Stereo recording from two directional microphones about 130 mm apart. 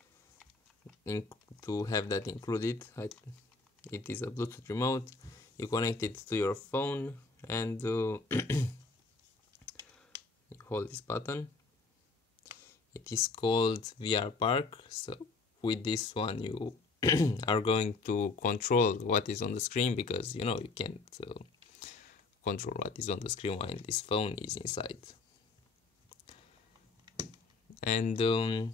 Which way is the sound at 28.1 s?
40° left (ahead or behind).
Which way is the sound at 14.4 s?
40° left (ahead or behind).